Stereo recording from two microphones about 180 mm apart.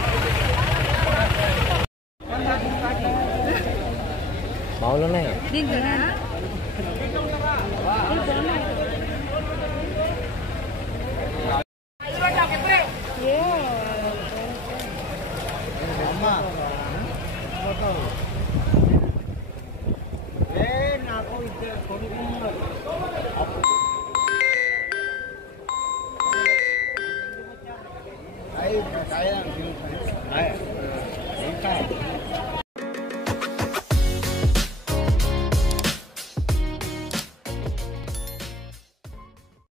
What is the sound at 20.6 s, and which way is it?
Boat, 55° left (ahead or behind).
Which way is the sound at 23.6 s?
60° left (ahead or behind).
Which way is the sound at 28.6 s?
55° left (ahead or behind).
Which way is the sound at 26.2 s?
60° left (ahead or behind).